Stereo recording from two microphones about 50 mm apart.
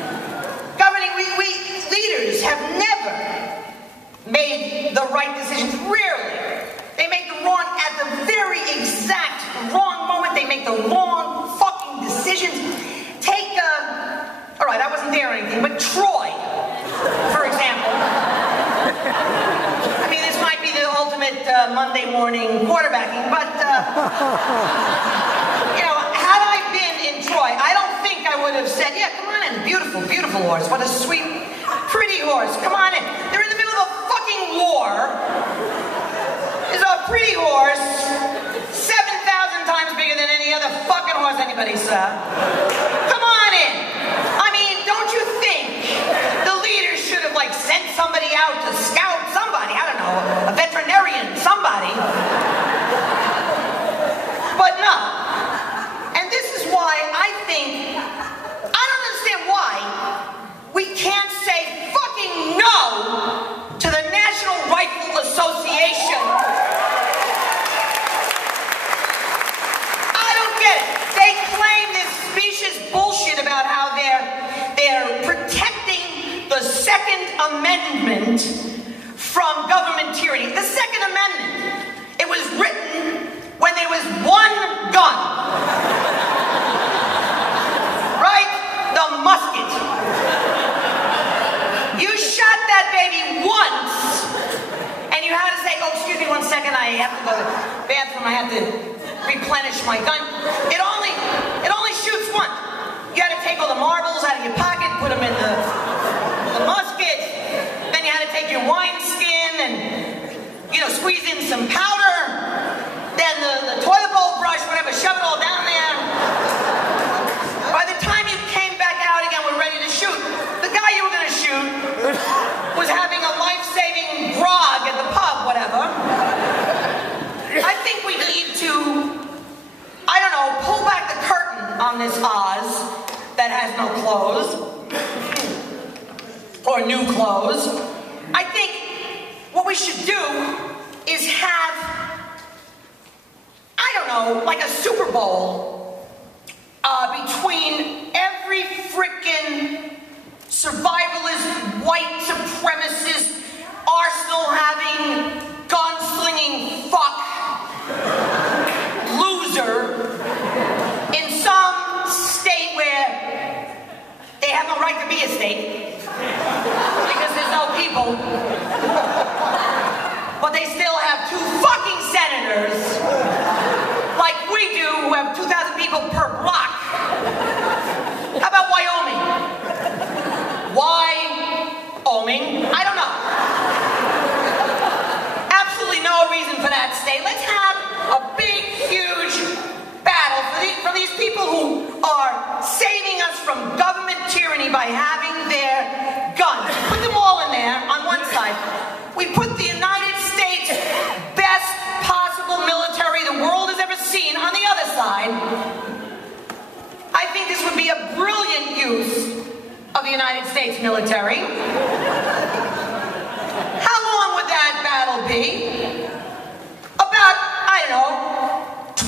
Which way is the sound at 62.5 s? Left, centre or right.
Centre.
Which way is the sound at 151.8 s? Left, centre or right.
Centre.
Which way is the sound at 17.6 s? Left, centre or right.
Centre.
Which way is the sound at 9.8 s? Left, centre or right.
Centre.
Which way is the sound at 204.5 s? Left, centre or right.
Centre.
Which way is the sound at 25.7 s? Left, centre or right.
Centre.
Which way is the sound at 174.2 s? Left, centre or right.
Centre.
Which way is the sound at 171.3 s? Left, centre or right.
Centre.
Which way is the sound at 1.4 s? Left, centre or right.
Centre.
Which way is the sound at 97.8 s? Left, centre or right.
Centre.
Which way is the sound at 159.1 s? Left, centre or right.
Centre.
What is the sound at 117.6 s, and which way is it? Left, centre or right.
Music, centre.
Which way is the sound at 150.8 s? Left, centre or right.
Centre.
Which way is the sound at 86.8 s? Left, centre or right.
Centre.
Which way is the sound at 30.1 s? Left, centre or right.
Centre.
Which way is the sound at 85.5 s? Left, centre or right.
Centre.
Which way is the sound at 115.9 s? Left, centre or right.
Centre.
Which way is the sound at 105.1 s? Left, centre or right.
Centre.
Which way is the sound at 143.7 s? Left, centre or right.
Centre.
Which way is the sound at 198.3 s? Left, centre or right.
Centre.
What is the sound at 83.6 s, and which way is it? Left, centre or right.
A man's voice, centre.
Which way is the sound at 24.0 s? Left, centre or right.
Centre.